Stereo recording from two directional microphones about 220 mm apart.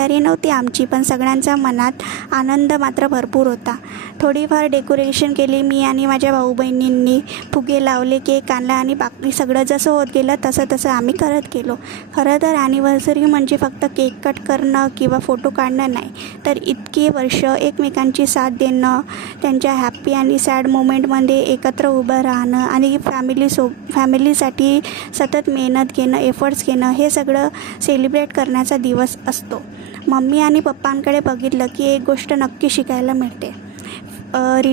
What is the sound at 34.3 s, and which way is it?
Speech, 50° right (ahead or behind).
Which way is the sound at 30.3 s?
50° right (ahead or behind).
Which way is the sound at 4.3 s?
50° right (ahead or behind).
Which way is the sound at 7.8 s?
55° right (ahead or behind).